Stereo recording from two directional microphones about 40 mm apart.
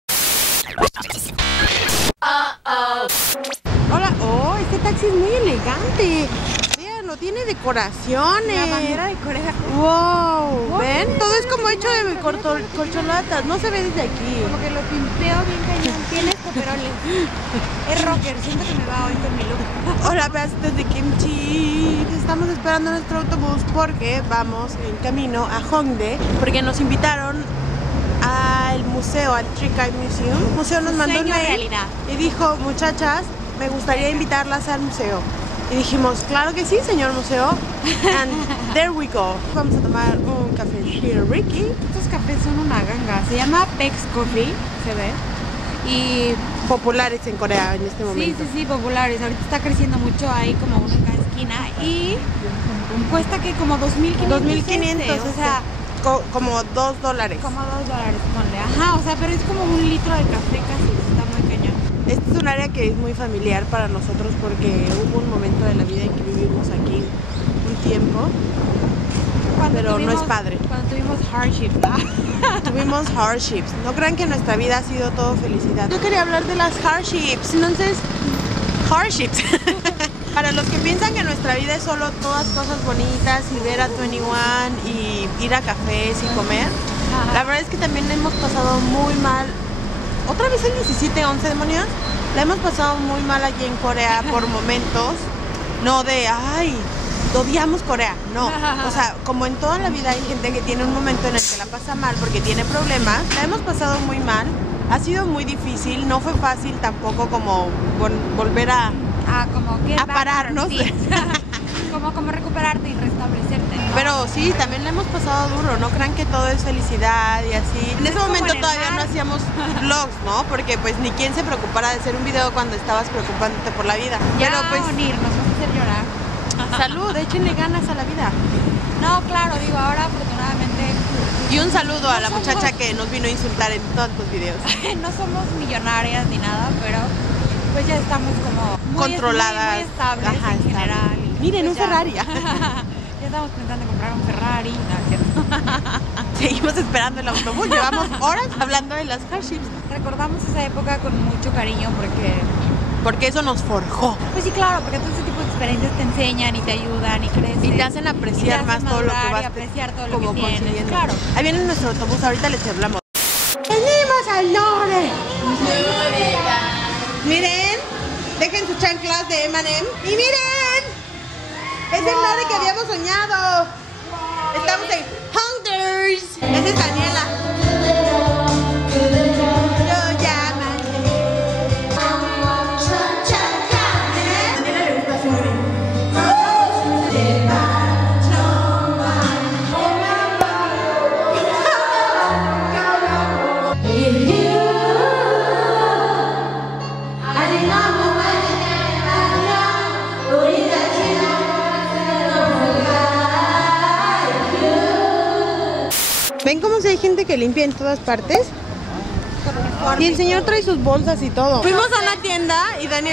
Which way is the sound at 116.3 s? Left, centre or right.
Centre.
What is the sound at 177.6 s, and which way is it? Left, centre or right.
Music, left.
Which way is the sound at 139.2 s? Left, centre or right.
Centre.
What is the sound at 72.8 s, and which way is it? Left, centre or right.
Speech, centre.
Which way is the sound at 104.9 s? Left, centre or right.
Centre.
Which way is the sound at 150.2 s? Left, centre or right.
Left.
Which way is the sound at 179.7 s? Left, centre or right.
Centre.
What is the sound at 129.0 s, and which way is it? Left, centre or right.
Speech, left.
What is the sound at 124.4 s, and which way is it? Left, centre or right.
Speech, centre.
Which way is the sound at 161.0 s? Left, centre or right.
Centre.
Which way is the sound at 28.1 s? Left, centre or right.
Centre.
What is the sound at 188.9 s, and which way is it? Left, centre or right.
Music, centre.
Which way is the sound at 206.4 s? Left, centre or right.
Centre.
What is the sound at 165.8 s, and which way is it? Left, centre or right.
Music, centre.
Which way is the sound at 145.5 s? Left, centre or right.
Left.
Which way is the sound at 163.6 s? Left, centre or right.
Centre.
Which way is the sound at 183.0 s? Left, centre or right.
Left.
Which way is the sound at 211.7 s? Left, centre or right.
Left.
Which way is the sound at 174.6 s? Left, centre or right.
Centre.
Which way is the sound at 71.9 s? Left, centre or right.
Left.